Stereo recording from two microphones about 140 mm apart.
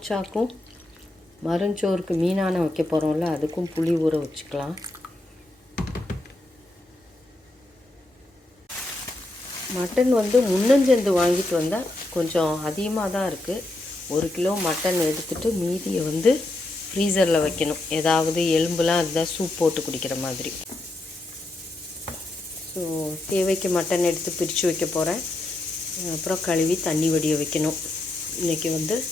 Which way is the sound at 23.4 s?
5° left (ahead or behind).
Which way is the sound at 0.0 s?
5° left (ahead or behind).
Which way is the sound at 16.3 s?
5° left (ahead or behind).